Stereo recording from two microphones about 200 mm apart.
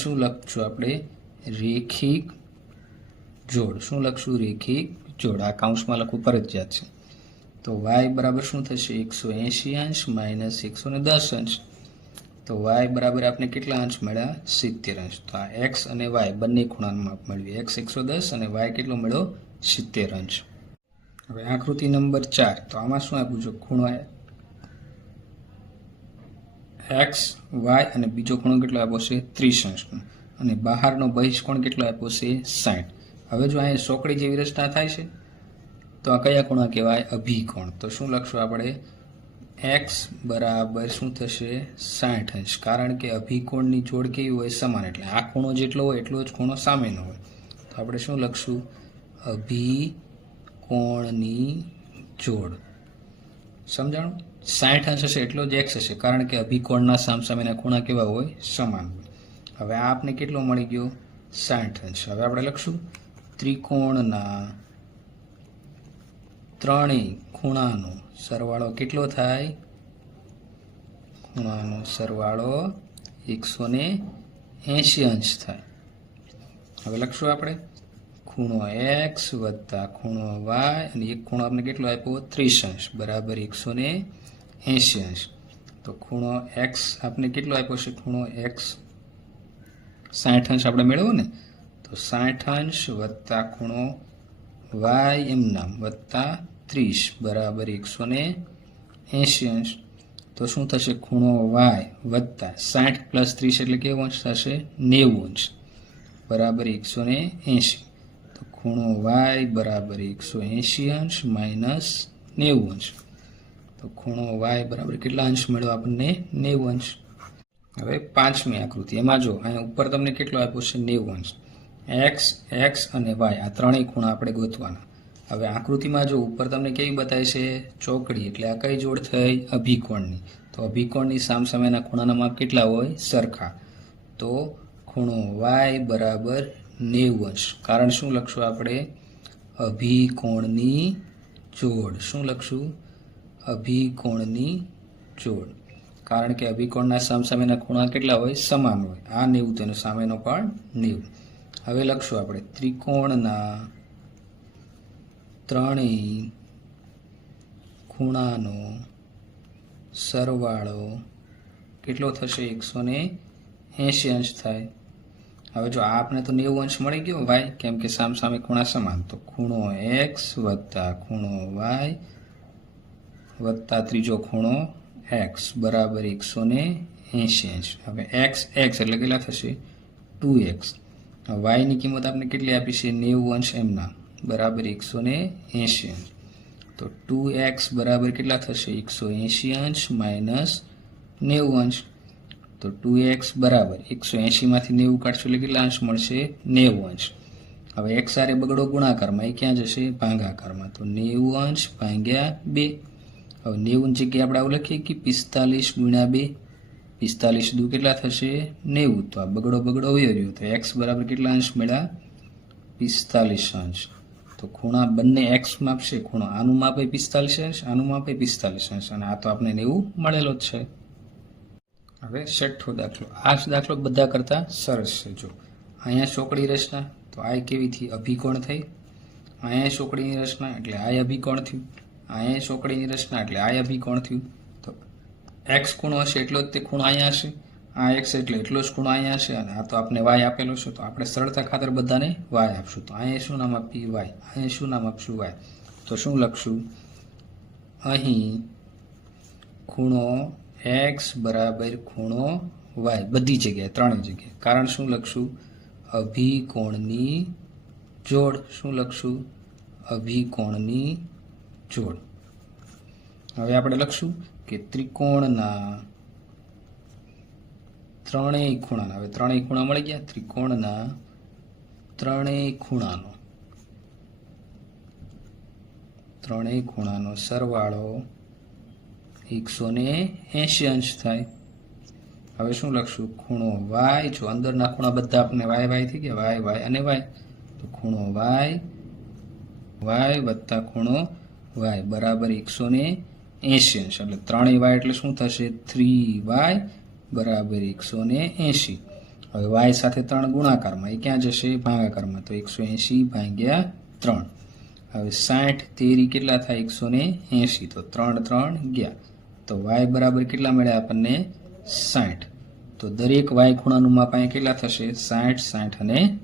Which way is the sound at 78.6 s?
45° right (ahead or behind).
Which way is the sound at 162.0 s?
45° right (ahead or behind).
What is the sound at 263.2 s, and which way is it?
Speech, 40° right (ahead or behind).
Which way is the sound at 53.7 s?
45° right (ahead or behind).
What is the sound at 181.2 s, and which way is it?
Speech, 40° right (ahead or behind).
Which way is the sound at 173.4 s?
40° right (ahead or behind).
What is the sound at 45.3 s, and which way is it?
Speech, 40° right (ahead or behind).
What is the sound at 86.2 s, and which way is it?
A man's voice, 45° right (ahead or behind).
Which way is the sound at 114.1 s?
40° right (ahead or behind).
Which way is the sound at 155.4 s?
45° right (ahead or behind).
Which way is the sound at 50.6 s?
45° right (ahead or behind).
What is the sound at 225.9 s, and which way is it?
Speech, 45° right (ahead or behind).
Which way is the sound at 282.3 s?
45° right (ahead or behind).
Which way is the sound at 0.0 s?
40° right (ahead or behind).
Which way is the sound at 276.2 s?
45° right (ahead or behind).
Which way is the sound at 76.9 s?
45° right (ahead or behind).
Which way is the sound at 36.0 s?
40° right (ahead or behind).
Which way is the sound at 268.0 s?
45° right (ahead or behind).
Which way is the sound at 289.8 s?
35° right (ahead or behind).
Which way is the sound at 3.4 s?
45° right (ahead or behind).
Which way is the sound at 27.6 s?
40° right (ahead or behind).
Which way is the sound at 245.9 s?
35° right (ahead or behind).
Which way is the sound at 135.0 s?
45° right (ahead or behind).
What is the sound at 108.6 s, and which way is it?
Speech, 40° right (ahead or behind).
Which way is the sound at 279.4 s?
45° right (ahead or behind).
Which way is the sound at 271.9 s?
45° right (ahead or behind).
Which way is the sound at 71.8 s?
45° right (ahead or behind).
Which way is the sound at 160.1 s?
45° right (ahead or behind).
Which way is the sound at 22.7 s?
40° right (ahead or behind).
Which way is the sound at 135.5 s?
45° right (ahead or behind).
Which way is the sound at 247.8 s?
45° right (ahead or behind).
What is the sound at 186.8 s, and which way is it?
Speech, 40° right (ahead or behind).